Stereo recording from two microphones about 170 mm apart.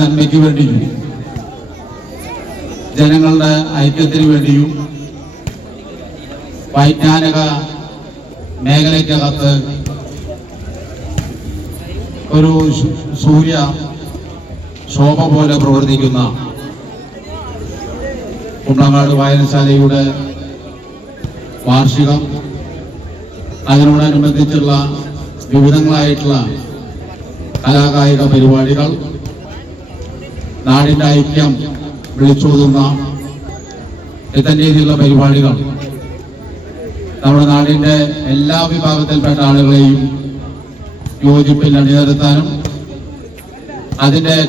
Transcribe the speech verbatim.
നന്മയ്ക്ക് വേണ്ടിയും ജനങ്ങളുടെ ഐക്യത്തിന് വേണ്ടിയും വൈജ്ഞാനിക മേഖലയ്ക്കകത്ത് ഒരു സൂര്യ ശോഭ പോലെ പ്രവർത്തിക്കുന്ന കുണ്ടങ്ങാട് വായനശാലയുടെ വാർഷികം, അതിനോടനുബന്ധിച്ചുള്ള വിവിധങ്ങളായിട്ടുള്ള കലാകായിക പരിപാടികൾ, നാടിൻ്റെ ഐക്യം വിളിച്ചോതുന്ന ഇത്തരം രീതിയിലുള്ള പരിപാടികൾ നമ്മുടെ നാടിൻ്റെ എല്ലാ വിഭാഗത്തിൽപ്പെട്ട ആളുകളെയും യോജിപ്പിൽ അണിനിരത്താനും അതിൻ്റെ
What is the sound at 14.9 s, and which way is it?
Mantra, 30° left (ahead or behind).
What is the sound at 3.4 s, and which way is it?
Mantra, 35° left (ahead or behind).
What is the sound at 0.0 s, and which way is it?
Mantra, 30° left (ahead or behind).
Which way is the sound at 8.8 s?
35° left (ahead or behind).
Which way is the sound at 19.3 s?
35° left (ahead or behind).